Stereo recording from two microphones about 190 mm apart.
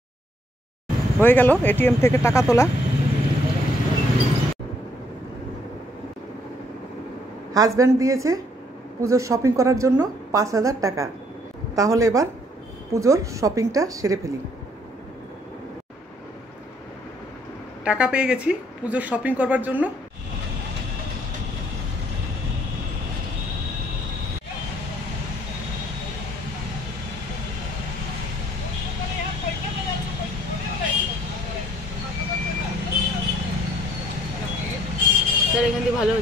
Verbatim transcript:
হয়ে গেল এটিএম থেকে টাকা তোলা। হাজব্যান্ড দিয়েছে পুজোর শপিং করার জন্য পাঁচ হাজার টাকা। তাহলে এবার পুজোর শপিংটা সেরে ফেলি। টাকা পেয়ে গেছি পুজোর শপিং করবার জন্য। এখান থেকে ভালো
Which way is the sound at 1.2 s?
10° left (ahead or behind).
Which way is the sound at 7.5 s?
15° right (ahead or behind).